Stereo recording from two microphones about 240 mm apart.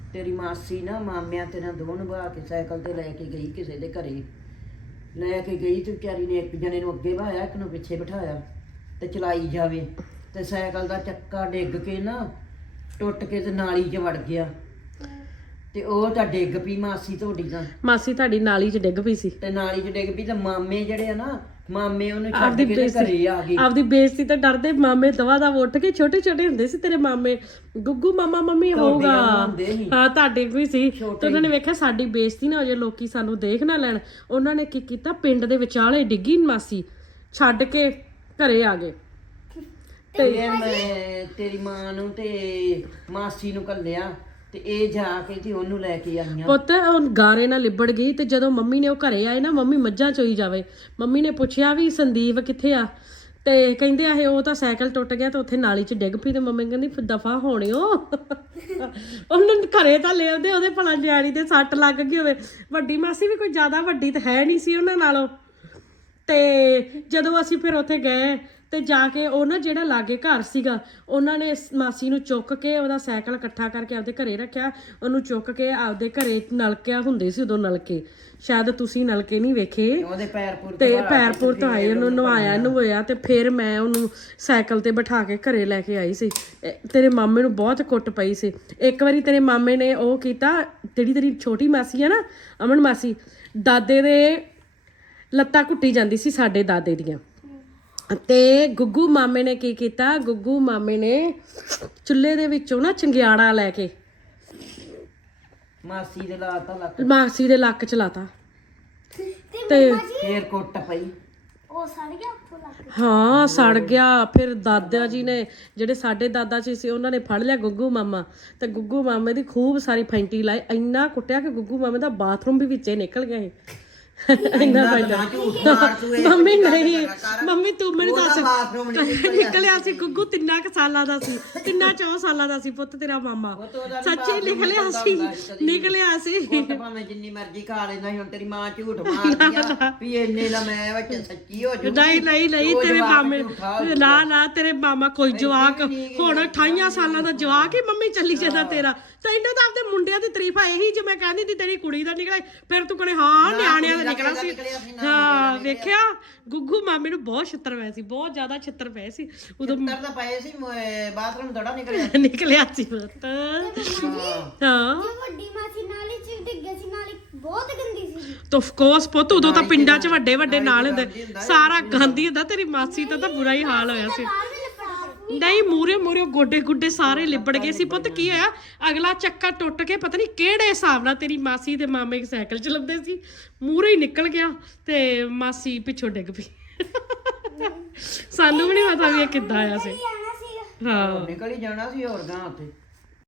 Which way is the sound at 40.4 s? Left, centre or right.
Centre.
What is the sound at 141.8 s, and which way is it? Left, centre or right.
A man's voice, centre.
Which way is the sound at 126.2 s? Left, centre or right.
Right.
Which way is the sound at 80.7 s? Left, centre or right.
Centre.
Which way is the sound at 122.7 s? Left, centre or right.
Right.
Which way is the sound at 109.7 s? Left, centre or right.
Right.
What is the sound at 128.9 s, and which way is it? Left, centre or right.
A man's voice, centre.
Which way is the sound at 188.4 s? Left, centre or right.
Centre.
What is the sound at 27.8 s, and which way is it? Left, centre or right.
A woman's voice, right.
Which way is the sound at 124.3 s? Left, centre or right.
Right.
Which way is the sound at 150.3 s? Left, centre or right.
Centre.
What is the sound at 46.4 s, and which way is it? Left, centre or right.
Speech, centre.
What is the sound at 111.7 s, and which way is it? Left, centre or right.
A child's voice, centre.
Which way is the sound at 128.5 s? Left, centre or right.
Centre.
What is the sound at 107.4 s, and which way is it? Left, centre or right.
A woman's voice, centre.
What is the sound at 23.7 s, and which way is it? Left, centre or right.
A woman's voice, centre.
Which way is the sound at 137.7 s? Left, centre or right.
Centre.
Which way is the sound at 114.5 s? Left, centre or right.
Right.